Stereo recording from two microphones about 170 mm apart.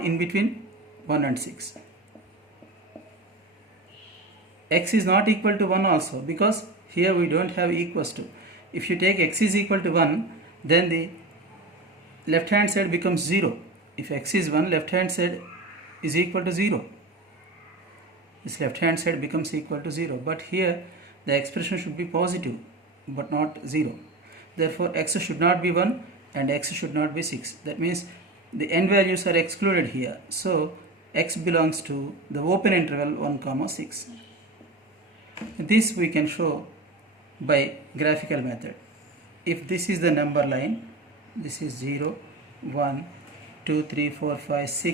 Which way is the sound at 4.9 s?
70° right (ahead or behind).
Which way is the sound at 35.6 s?
70° right (ahead or behind).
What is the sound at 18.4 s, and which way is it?
Speech, 70° right (ahead or behind).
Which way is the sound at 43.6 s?
70° right (ahead or behind).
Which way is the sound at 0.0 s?
70° right (ahead or behind).